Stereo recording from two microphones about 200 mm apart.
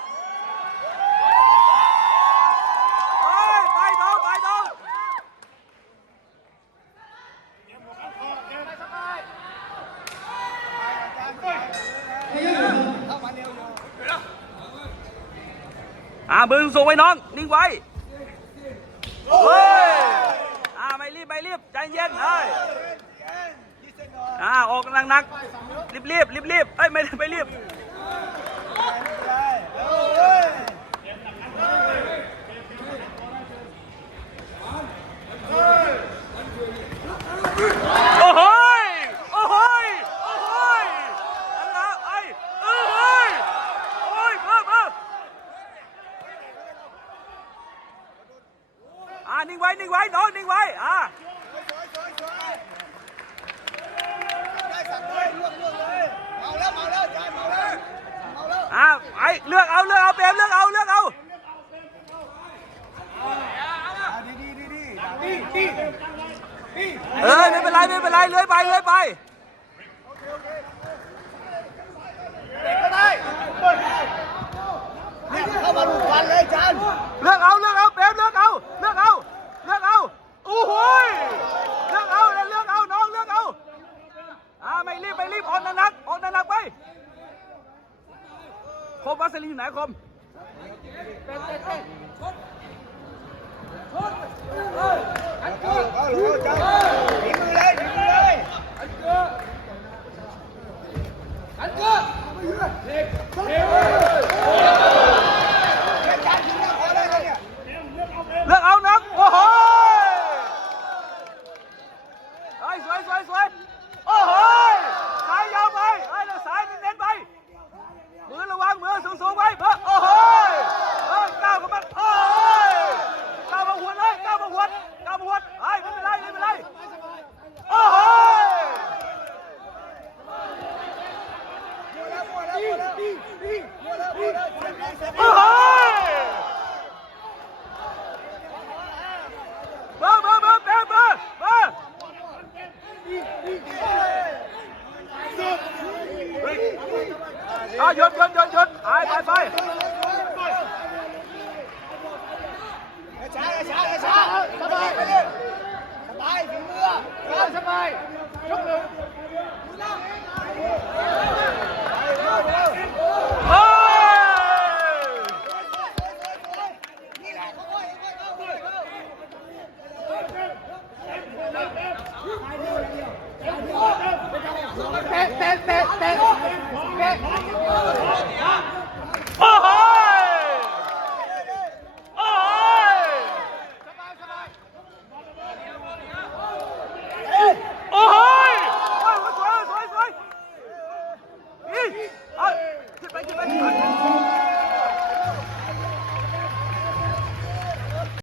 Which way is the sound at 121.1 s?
10° right (ahead or behind).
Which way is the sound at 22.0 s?
10° right (ahead or behind).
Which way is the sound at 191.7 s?
5° right (ahead or behind).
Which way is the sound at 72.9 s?
5° left (ahead or behind).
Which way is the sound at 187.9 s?
Centre (ahead or behind).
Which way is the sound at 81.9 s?
10° right (ahead or behind).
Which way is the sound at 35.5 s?
50° right (ahead or behind).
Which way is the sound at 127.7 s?
10° right (ahead or behind).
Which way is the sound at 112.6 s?
10° right (ahead or behind).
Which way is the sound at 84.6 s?
10° right (ahead or behind).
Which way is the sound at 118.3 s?
10° right (ahead or behind).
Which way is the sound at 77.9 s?
10° right (ahead or behind).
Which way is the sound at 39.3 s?
10° right (ahead or behind).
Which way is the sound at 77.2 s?
10° right (ahead or behind).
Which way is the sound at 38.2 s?
Centre (ahead or behind).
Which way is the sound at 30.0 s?
25° right (ahead or behind).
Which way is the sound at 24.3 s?
10° right (ahead or behind).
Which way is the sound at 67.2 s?
10° right (ahead or behind).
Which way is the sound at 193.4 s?
50° right (ahead or behind).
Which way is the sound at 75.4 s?
Centre (ahead or behind).